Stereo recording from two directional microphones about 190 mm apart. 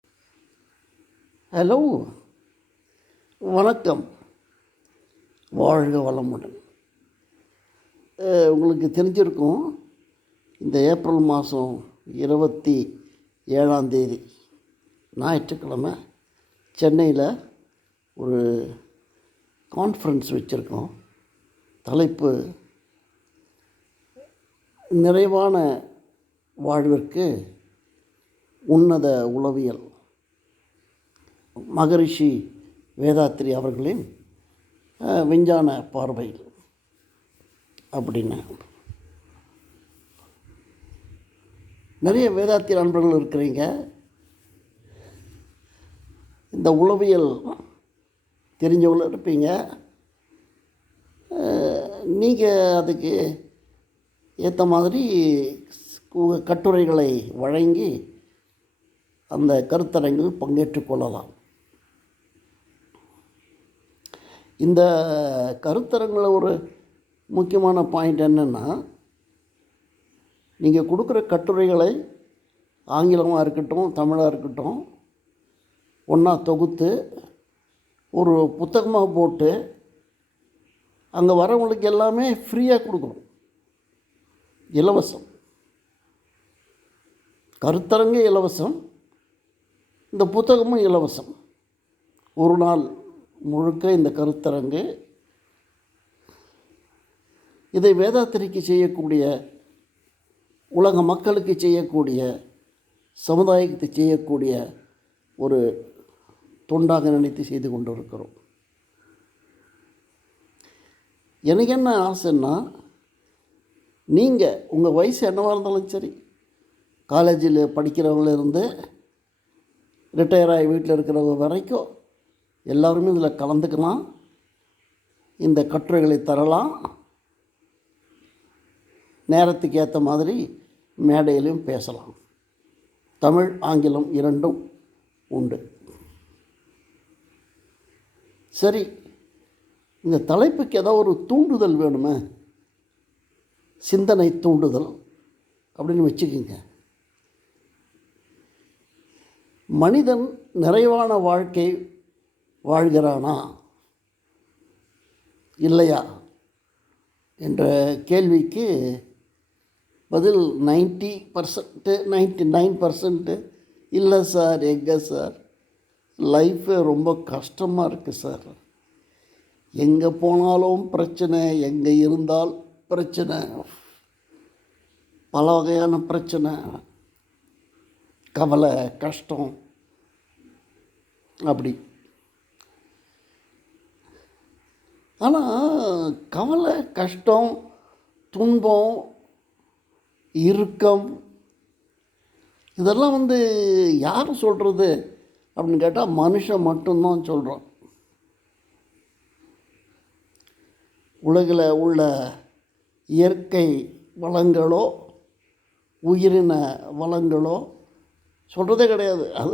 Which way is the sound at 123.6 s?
30° right (ahead or behind).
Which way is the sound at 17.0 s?
25° right (ahead or behind).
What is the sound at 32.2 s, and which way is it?
Speech, 10° right (ahead or behind).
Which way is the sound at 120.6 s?
10° right (ahead or behind).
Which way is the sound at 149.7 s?
10° right (ahead or behind).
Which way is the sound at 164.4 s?
25° right (ahead or behind).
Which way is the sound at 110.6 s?
25° right (ahead or behind).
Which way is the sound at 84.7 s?
5° right (ahead or behind).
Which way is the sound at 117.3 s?
10° right (ahead or behind).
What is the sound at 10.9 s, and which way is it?
Speech, 5° right (ahead or behind).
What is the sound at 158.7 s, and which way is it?
Speech, 5° right (ahead or behind).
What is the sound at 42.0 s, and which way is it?
Speech, 5° right (ahead or behind).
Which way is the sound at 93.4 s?
10° right (ahead or behind).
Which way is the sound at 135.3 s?
10° right (ahead or behind).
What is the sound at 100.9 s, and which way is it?
A man's voice, 5° right (ahead or behind).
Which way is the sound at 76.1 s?
10° right (ahead or behind).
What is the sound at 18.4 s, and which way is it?
Speech, 5° right (ahead or behind).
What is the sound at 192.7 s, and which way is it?
A woman's voice, 5° right (ahead or behind).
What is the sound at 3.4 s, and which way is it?
Speech, 5° right (ahead or behind).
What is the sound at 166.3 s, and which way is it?
Mantra, 25° right (ahead or behind).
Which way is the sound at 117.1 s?
25° right (ahead or behind).